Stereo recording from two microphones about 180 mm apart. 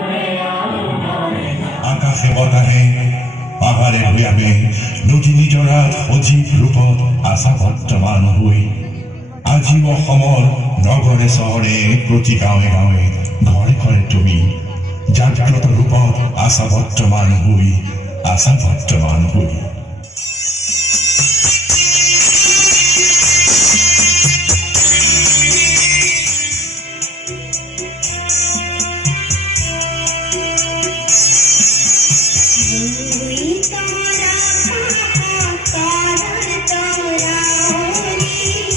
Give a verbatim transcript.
আকাশে বতাহে পাহাড়ে ভূয়ামে নদী নিজৰাত সজীৱ ৰূপত আশা বৰ্তমান হৈ আজি অসমৰ নগৰে চহৰে প্ৰতি গাঁৱে গাঁৱে ঘৰে ঘৰে তুমি জাগ্ৰত ৰূপত আশা বৰ্তমান হৈ আশা বৰ্তমান হৈ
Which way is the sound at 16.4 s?
Centre (ahead or behind).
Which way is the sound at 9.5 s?
35° left (ahead or behind).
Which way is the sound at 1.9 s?
35° left (ahead or behind).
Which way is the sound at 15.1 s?
35° left (ahead or behind).